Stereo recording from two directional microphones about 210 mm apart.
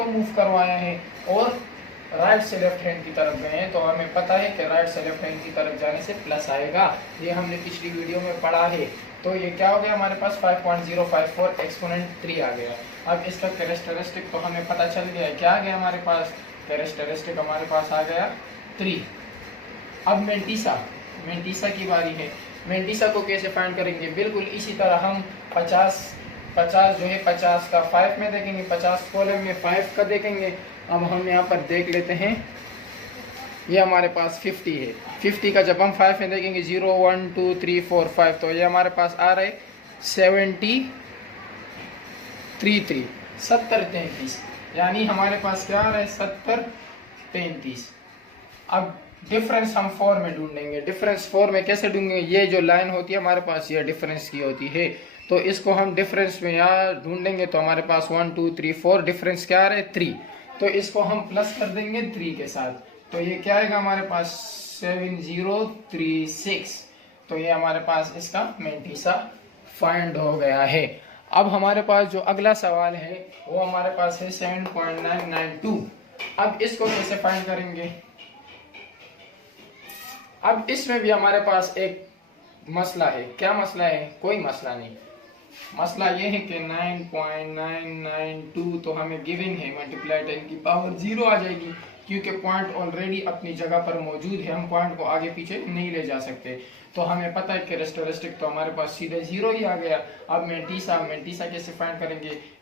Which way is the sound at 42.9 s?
50° left (ahead or behind).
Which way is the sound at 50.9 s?
45° left (ahead or behind).